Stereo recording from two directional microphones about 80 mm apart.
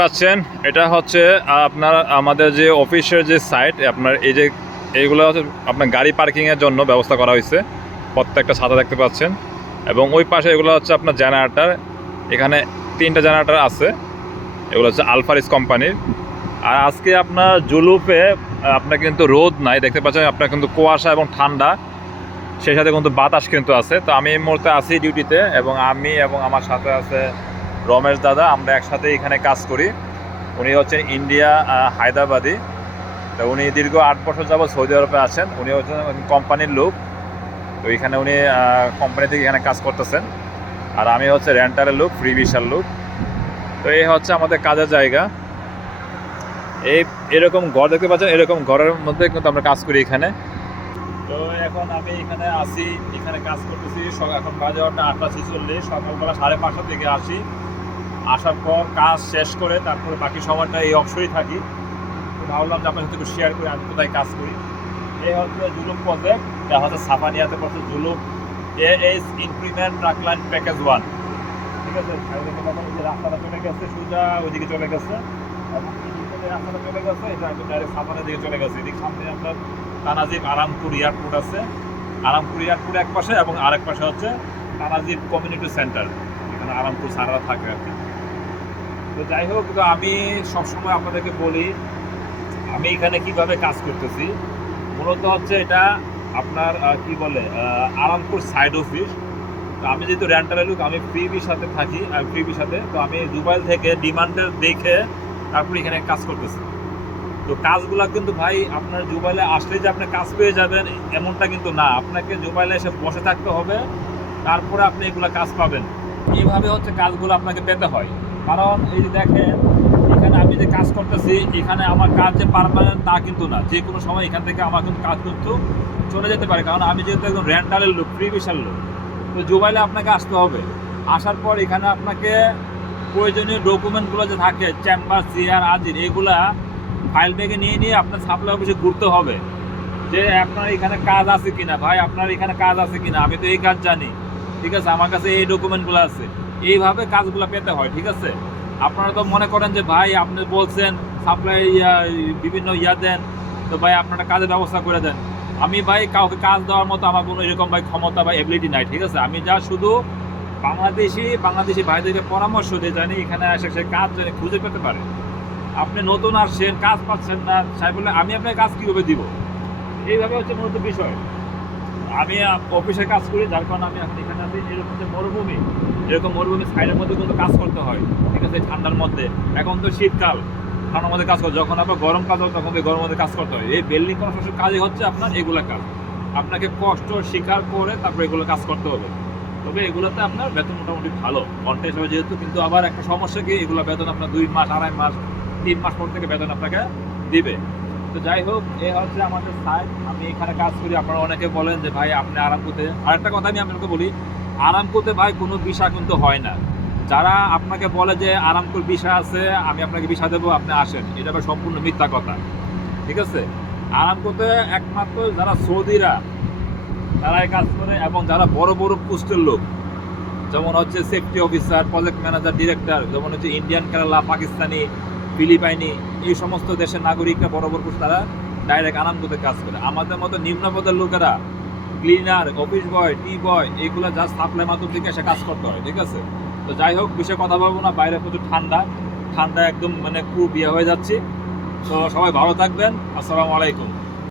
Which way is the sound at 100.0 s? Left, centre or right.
Left.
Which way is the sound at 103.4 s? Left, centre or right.
Left.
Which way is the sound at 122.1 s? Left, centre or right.
Left.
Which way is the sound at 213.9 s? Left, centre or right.
Left.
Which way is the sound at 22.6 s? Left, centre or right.
Centre.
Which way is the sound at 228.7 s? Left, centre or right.
Left.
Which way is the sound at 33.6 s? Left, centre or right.
Centre.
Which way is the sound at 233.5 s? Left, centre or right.
Left.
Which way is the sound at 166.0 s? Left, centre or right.
Left.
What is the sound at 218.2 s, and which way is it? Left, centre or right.
Speech, left.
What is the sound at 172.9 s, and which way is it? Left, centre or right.
Speech, left.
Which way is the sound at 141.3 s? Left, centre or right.
Left.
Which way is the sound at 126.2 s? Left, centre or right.
Left.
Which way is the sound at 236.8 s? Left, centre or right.
Left.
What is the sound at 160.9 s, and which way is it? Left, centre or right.
Speech, left.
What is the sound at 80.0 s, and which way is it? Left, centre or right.
Speech, left.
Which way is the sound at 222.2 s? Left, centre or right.
Left.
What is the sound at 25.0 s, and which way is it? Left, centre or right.
Speech, centre.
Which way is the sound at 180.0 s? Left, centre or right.
Left.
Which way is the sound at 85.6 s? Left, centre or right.
Left.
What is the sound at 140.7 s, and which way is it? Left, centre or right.
Speech, left.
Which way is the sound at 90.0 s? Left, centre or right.
Left.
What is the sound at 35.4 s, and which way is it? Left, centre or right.
Speech, left.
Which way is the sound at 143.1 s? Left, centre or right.
Left.